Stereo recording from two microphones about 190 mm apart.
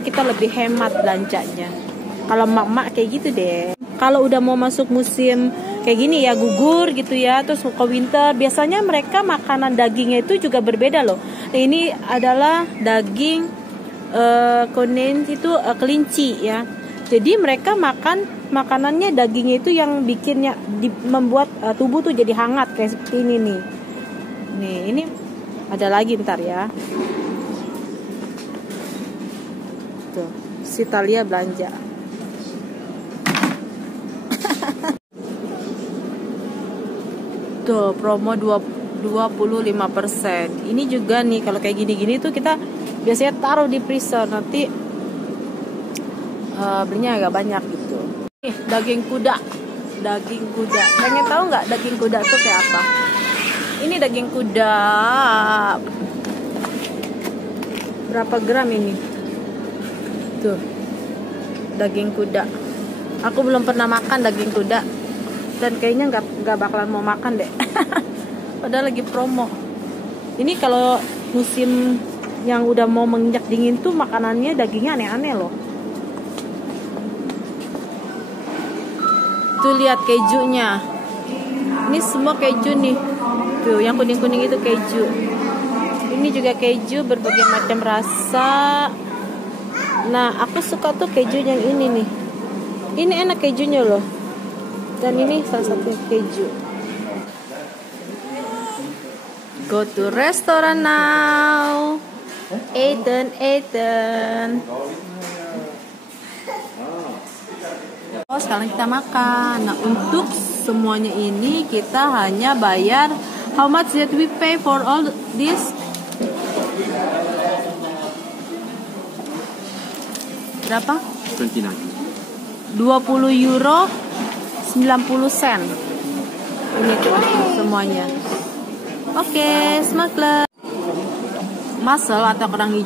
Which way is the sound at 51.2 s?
15° left (ahead or behind).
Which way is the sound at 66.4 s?
10° left (ahead or behind).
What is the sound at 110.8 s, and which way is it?
Speech, 10° right (ahead or behind).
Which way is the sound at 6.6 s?
5° left (ahead or behind).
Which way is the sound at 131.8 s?
10° right (ahead or behind).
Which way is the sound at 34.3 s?
15° right (ahead or behind).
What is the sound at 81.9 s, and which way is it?
Speech, centre (ahead or behind).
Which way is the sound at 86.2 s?
Centre (ahead or behind).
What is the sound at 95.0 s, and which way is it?
A woman's voice, 10° right (ahead or behind).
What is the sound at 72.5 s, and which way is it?
Speech, 5° left (ahead or behind).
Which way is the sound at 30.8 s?
15° right (ahead or behind).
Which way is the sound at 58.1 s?
10° left (ahead or behind).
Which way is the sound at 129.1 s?
10° right (ahead or behind).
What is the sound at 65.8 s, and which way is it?
Speech, 10° left (ahead or behind).